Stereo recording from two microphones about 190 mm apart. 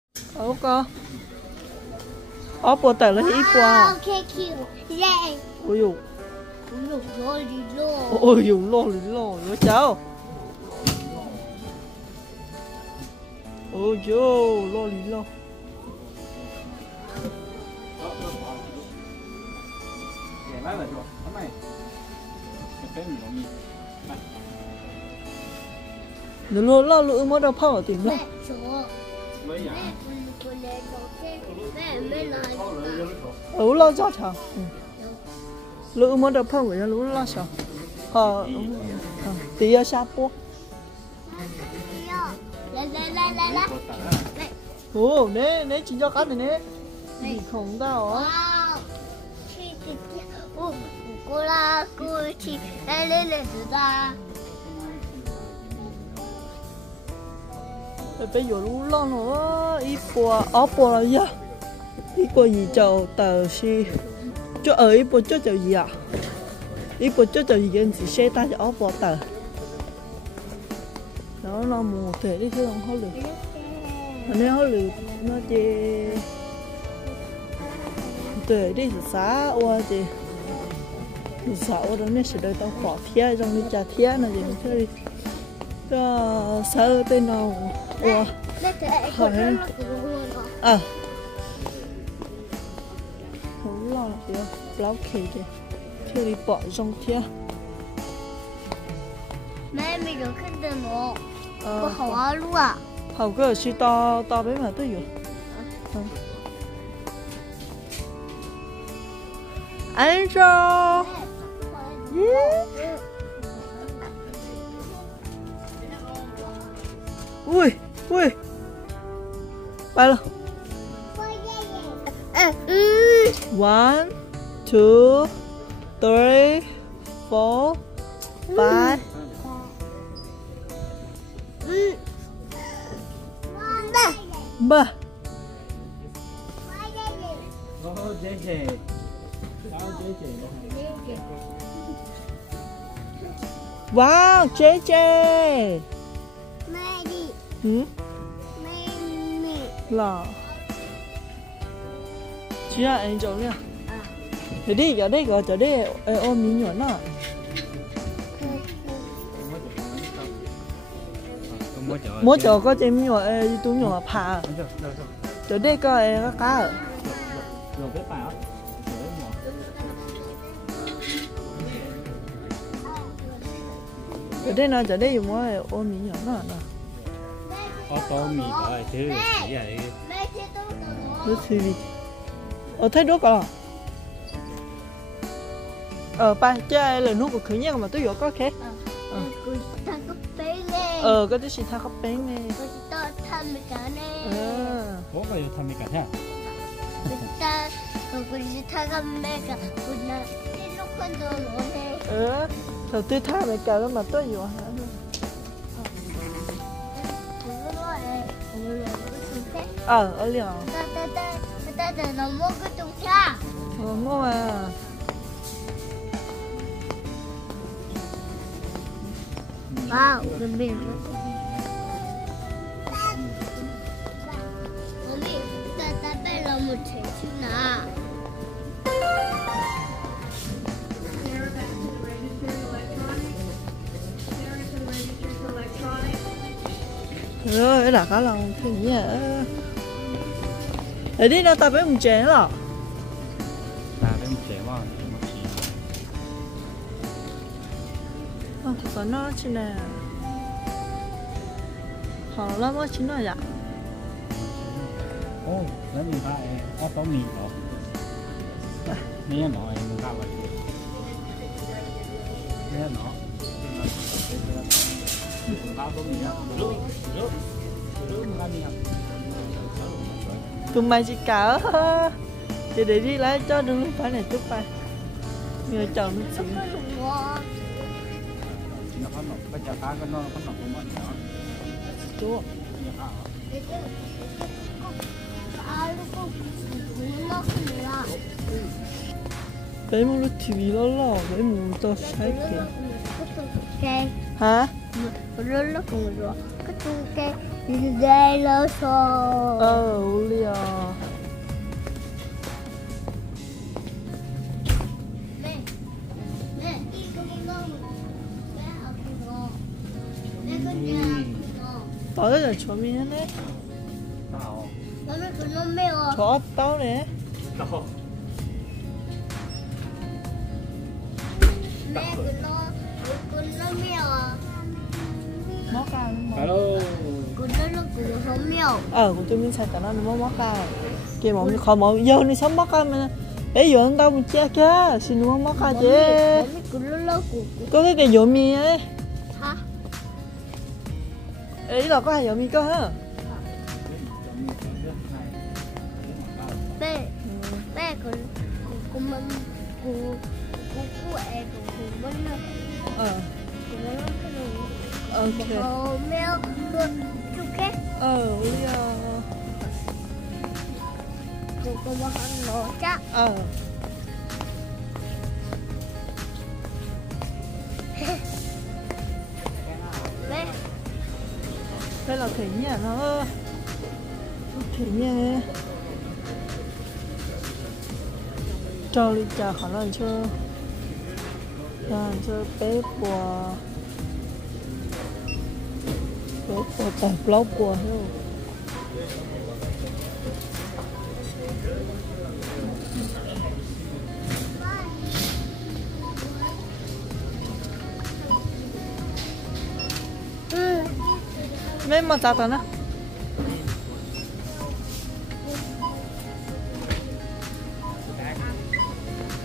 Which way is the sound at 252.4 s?
Centre (ahead or behind).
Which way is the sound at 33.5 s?
15° left (ahead or behind).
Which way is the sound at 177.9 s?
50° left (ahead or behind).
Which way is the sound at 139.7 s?
Centre (ahead or behind).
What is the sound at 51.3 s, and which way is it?
Speech, 15° right (ahead or behind).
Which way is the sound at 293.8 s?
10° left (ahead or behind).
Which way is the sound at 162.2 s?
20° left (ahead or behind).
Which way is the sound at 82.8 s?
40° left (ahead or behind).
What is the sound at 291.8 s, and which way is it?
Speech, 55° left (ahead or behind).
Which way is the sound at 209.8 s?
5° left (ahead or behind).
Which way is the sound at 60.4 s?
20° left (ahead or behind).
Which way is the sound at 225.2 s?
Centre (ahead or behind).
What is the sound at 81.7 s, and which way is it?
Speech, 45° left (ahead or behind).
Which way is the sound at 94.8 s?
50° left (ahead or behind).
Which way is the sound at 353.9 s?
Centre (ahead or behind).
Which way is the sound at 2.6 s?
5° left (ahead or behind).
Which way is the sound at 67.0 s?
45° left (ahead or behind).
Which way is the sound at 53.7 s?
35° left (ahead or behind).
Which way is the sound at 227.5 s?
55° right (ahead or behind).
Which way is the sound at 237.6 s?
50° left (ahead or behind).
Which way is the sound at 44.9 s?
25° right (ahead or behind).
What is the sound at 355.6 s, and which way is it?
Speech, 10° left (ahead or behind).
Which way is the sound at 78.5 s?
35° left (ahead or behind).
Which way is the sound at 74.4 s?
55° left (ahead or behind).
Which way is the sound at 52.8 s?
15° left (ahead or behind).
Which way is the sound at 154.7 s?
15° left (ahead or behind).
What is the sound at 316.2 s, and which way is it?
Speech, 35° left (ahead or behind).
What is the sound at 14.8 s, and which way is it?
Speech, 10° left (ahead or behind).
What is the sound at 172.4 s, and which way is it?
Music, centre (ahead or behind).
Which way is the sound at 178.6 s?
35° left (ahead or behind).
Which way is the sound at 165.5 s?
20° left (ahead or behind).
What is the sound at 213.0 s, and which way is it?
Music, centre (ahead or behind).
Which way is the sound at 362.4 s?
5° left (ahead or behind).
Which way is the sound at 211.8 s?
Centre (ahead or behind).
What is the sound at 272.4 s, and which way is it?
Music, centre (ahead or behind).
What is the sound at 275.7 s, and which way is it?
Speech, centre (ahead or behind).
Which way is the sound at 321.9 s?
50° left (ahead or behind).